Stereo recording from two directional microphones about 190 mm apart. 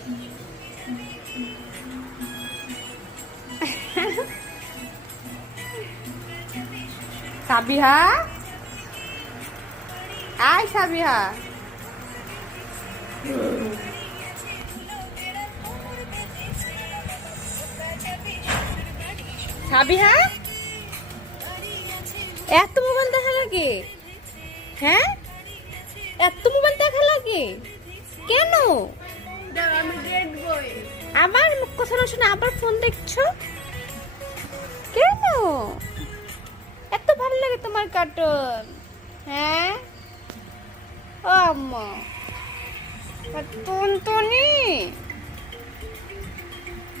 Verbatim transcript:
সাবিহা, আয় সাবিহা, সাবিহা এত মোবাইল দেখা লাগে? হ্যাঁ, এত মোবাইল দেখা লাগে কেন? আমার কথা না শুনে আবার ফোন দেখছো কেন? এত ভালো লাগে তোমার কার্টুন? হ্যাঁ ও আম্মা, কার্টুন তো নি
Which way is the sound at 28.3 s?
35° left (ahead or behind).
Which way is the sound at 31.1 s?
25° left (ahead or behind).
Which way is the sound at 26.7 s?
25° left (ahead or behind).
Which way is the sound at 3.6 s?
10° left (ahead or behind).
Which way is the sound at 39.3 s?
10° left (ahead or behind).